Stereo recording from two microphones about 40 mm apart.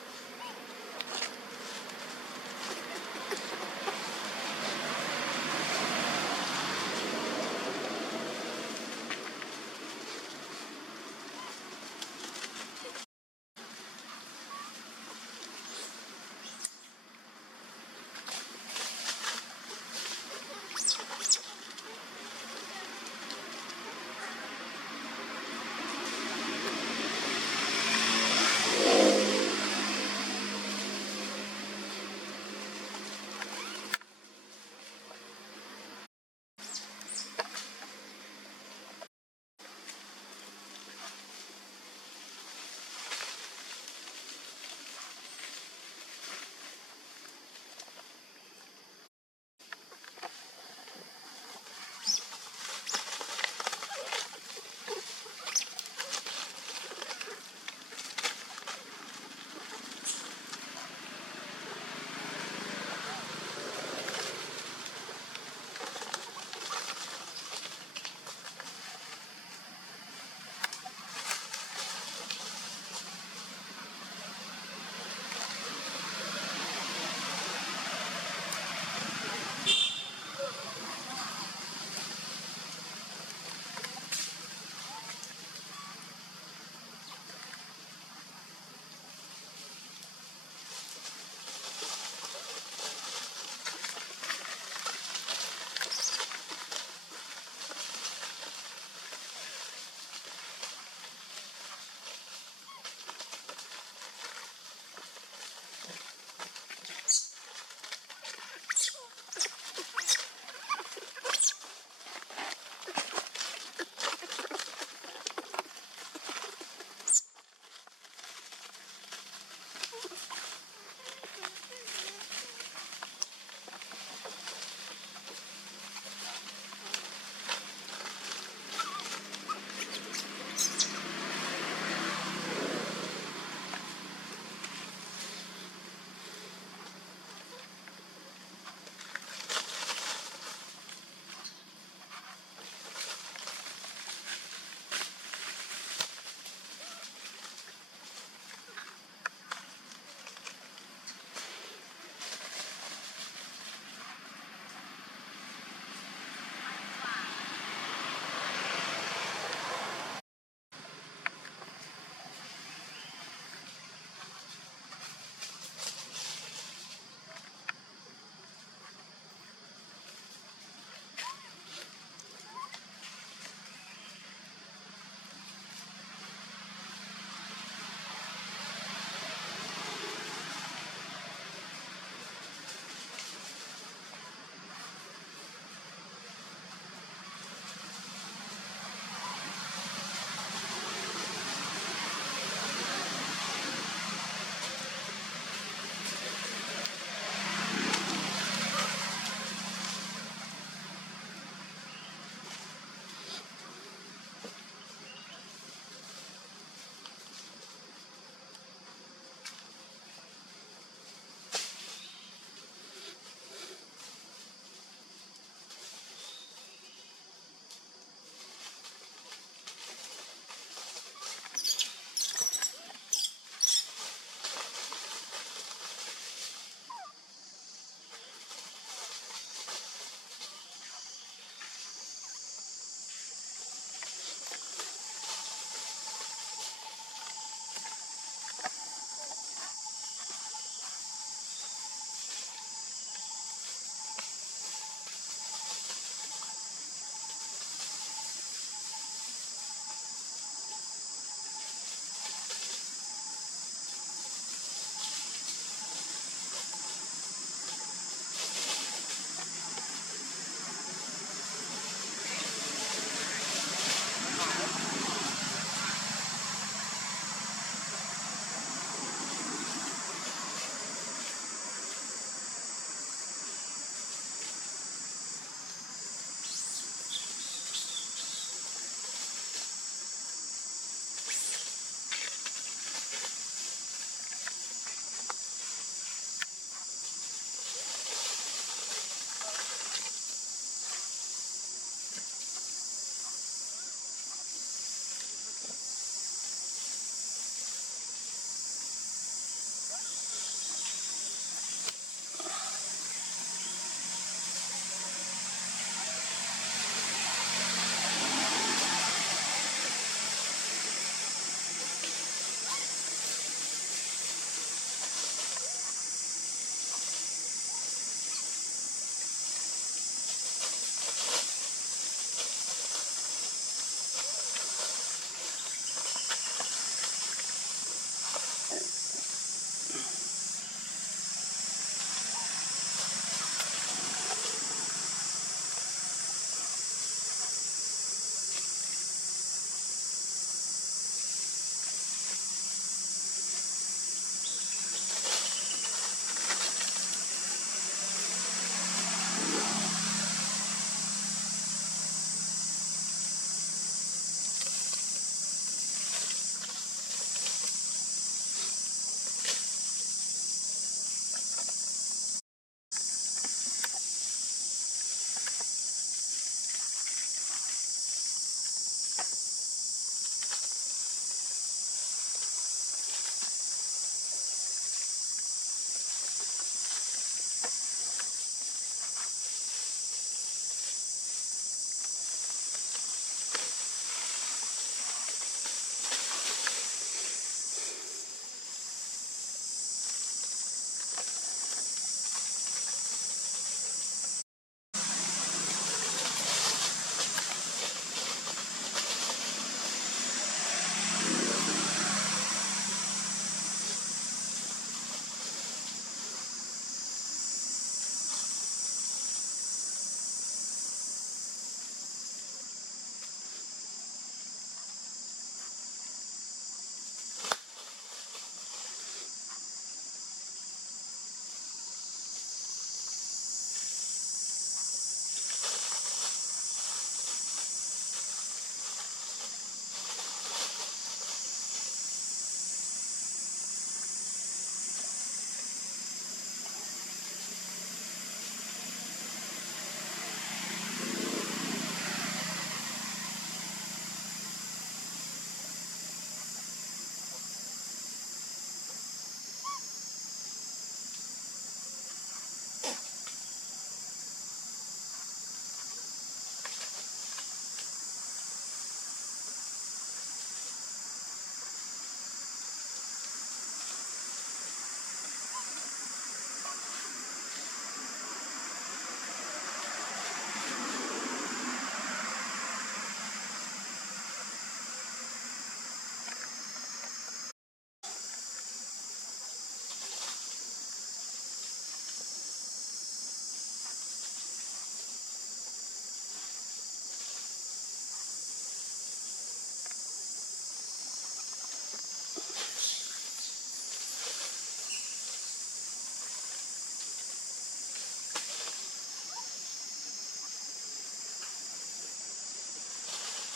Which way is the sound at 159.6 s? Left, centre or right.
Centre.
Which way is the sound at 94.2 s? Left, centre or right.
Centre.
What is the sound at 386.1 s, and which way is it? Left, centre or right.
Hiss, centre.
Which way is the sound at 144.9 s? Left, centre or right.
Right.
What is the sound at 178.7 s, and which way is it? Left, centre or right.
Vehicle, centre.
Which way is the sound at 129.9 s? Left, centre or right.
Centre.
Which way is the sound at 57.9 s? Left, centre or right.
Centre.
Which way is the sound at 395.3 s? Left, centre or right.
Centre.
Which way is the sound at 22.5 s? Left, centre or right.
Centre.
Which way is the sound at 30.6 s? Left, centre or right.
Right.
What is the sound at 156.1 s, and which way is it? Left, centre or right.
Vehicle, centre.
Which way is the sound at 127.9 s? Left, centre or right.
Centre.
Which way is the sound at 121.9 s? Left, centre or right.
Right.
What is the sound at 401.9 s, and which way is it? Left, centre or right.
Vehicle, centre.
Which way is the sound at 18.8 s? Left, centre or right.
Centre.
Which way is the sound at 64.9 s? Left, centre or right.
Centre.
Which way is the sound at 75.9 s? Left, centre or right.
Right.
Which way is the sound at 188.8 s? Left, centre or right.
Right.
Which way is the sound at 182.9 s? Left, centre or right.
Centre.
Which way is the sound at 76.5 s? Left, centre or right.
Centre.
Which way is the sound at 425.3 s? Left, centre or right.
Centre.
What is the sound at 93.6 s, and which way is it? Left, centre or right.
Bird, centre.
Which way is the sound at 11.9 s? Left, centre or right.
Centre.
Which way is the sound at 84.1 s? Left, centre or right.
Right.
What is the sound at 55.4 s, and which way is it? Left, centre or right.
Rodents, centre.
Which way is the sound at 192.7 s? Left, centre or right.
Centre.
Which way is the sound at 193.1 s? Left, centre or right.
Centre.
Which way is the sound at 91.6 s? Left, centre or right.
Centre.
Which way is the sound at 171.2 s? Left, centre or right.
Left.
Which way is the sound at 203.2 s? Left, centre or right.
Centre.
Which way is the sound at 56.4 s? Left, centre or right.
Centre.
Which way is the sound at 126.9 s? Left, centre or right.
Right.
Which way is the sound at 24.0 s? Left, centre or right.
Centre.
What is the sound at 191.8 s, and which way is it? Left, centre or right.
Vehicle, centre.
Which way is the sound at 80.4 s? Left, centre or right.
Right.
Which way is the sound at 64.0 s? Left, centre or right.
Centre.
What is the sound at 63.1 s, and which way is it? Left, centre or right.
Vehicle, centre.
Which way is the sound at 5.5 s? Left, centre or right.
Right.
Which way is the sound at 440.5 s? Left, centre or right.
Centre.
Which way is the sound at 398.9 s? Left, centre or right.
Centre.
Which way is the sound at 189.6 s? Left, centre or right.
Right.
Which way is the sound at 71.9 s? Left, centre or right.
Centre.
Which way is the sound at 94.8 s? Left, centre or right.
Centre.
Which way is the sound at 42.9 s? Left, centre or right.
Centre.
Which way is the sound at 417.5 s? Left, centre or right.
Centre.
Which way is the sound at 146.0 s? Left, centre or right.
Right.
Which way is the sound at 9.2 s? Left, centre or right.
Centre.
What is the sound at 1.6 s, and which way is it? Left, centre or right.
Vehicle, centre.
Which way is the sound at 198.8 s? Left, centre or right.
Right.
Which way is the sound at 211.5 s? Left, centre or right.
Centre.